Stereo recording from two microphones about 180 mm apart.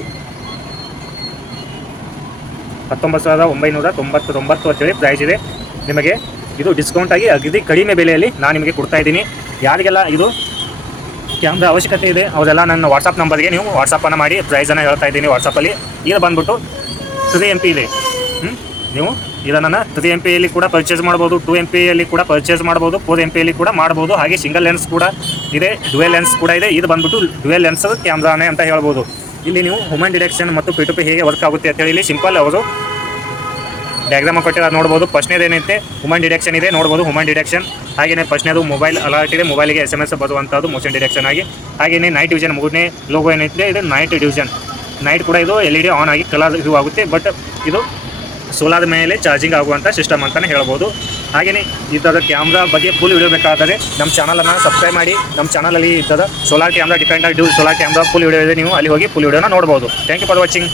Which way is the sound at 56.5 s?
10° left (ahead or behind).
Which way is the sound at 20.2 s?
Centre (ahead or behind).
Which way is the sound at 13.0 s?
5° right (ahead or behind).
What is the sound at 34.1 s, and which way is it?
Speech, 5° right (ahead or behind).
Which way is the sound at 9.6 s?
15° left (ahead or behind).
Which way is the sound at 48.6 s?
5° right (ahead or behind).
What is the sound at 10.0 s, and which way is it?
Speech, 35° left (ahead or behind).